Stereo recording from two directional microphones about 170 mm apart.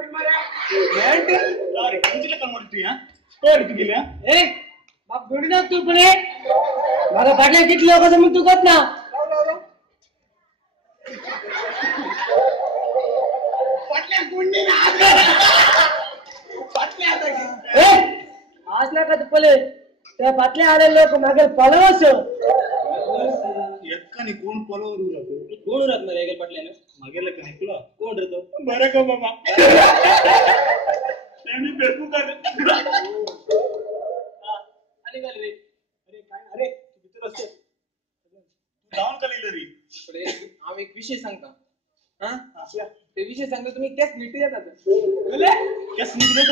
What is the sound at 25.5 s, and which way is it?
Speech, 40° right (ahead or behind).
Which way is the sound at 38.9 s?
35° right (ahead or behind).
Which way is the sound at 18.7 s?
35° right (ahead or behind).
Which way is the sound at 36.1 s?
35° right (ahead or behind).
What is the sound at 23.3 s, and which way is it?
Music, 35° right (ahead or behind).